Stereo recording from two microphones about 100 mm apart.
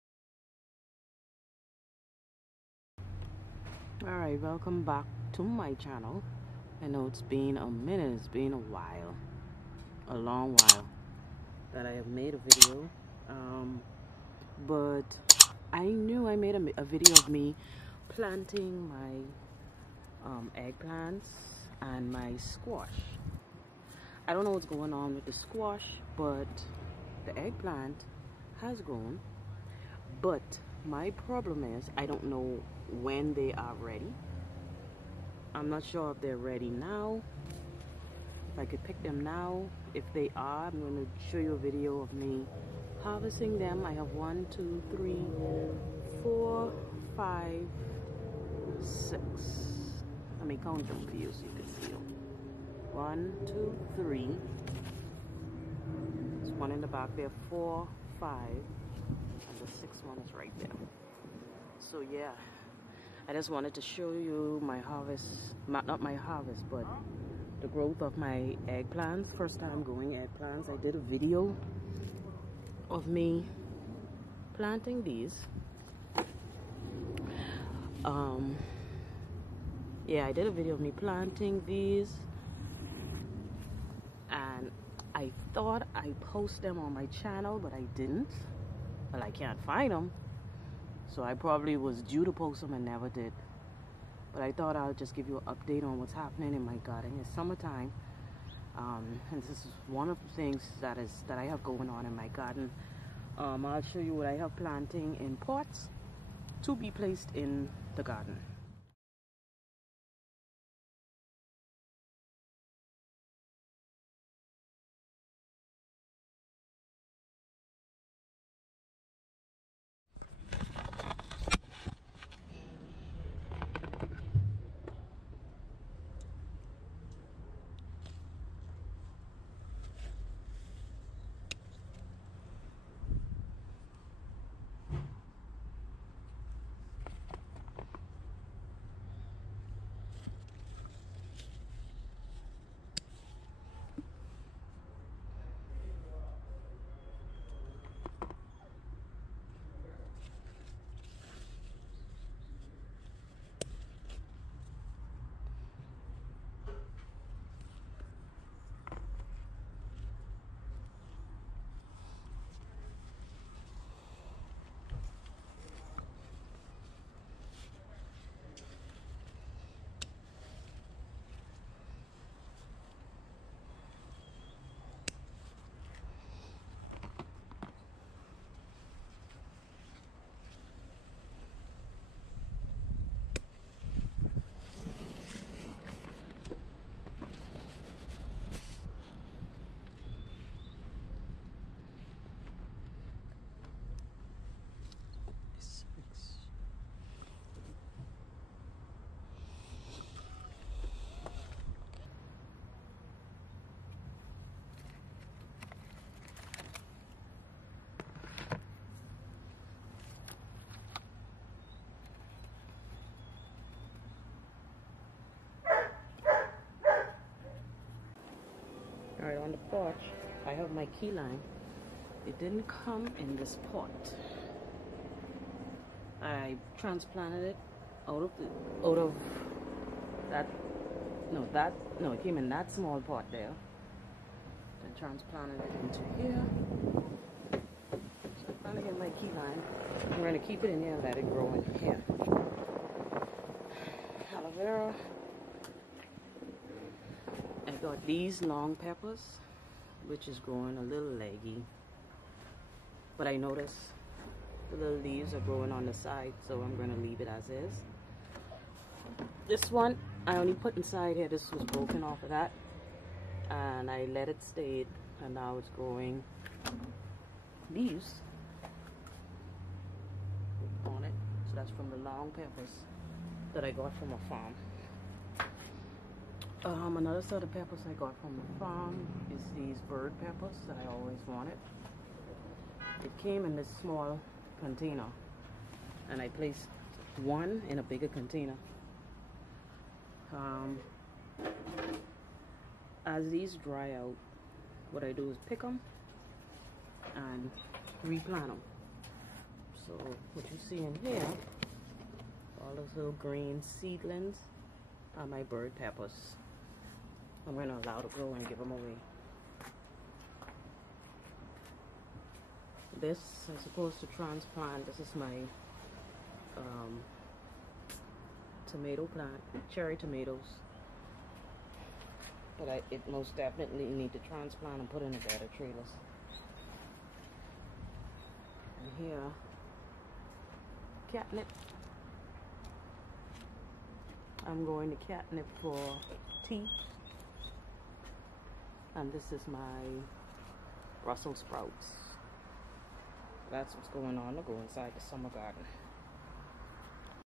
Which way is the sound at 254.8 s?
20° right (ahead or behind).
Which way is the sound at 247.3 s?
20° right (ahead or behind).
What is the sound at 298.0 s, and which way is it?
Speech, 25° right (ahead or behind).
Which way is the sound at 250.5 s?
20° right (ahead or behind).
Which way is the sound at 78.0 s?
10° right (ahead or behind).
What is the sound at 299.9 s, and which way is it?
Speech, 20° right (ahead or behind).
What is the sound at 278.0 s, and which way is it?
Speech, 15° right (ahead or behind).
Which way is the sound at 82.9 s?
20° right (ahead or behind).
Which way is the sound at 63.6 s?
10° left (ahead or behind).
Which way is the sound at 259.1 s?
15° right (ahead or behind).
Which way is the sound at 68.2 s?
10° right (ahead or behind).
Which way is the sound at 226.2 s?
15° right (ahead or behind).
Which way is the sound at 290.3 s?
20° right (ahead or behind).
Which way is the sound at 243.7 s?
10° right (ahead or behind).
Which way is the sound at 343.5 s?
15° right (ahead or behind).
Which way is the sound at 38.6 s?
15° right (ahead or behind).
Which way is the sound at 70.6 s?
25° right (ahead or behind).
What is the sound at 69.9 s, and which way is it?
Speech, 35° right (ahead or behind).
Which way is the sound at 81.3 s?
Centre (ahead or behind).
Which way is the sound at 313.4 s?
20° right (ahead or behind).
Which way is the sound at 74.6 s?
15° right (ahead or behind).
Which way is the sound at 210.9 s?
15° right (ahead or behind).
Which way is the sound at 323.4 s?
20° right (ahead or behind).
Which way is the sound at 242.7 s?
15° right (ahead or behind).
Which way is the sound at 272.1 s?
15° right (ahead or behind).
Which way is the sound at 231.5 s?
15° right (ahead or behind).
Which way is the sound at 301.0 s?
15° right (ahead or behind).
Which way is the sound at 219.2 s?
20° right (ahead or behind).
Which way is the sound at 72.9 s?
Centre (ahead or behind).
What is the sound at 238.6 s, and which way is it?
Speech, 20° right (ahead or behind).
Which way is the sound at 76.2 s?
20° right (ahead or behind).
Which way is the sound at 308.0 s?
20° right (ahead or behind).